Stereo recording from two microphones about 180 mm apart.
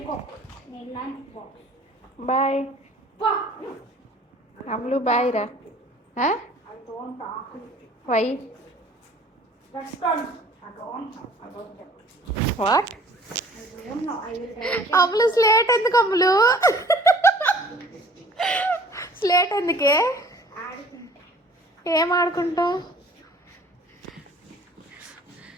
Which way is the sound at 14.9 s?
20° left (ahead or behind).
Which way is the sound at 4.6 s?
40° left (ahead or behind).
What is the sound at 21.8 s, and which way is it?
Speech, 20° left (ahead or behind).